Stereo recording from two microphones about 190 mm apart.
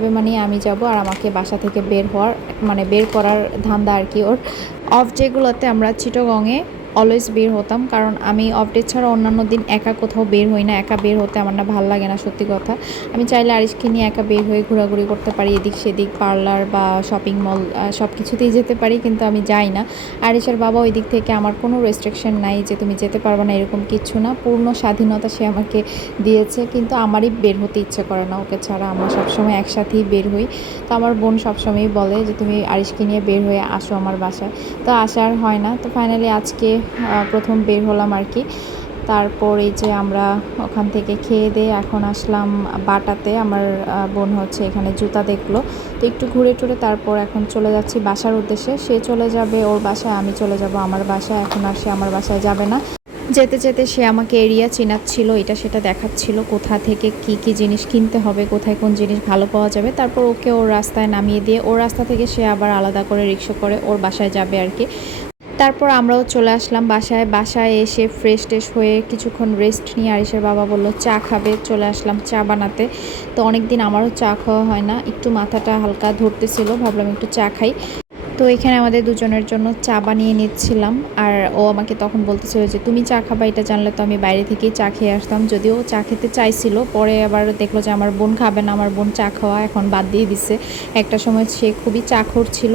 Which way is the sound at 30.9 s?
20° right (ahead or behind).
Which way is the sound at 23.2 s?
30° right (ahead or behind).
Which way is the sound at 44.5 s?
15° right (ahead or behind).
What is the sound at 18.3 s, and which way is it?
Speech, 30° right (ahead or behind).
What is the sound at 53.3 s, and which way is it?
A woman's voice, 40° right (ahead or behind).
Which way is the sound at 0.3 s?
25° right (ahead or behind).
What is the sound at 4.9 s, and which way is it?
A woman's voice, 35° right (ahead or behind).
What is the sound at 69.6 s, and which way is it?
Speech, 30° right (ahead or behind).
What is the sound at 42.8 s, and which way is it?
A woman's voice, 20° right (ahead or behind).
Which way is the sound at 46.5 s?
20° right (ahead or behind).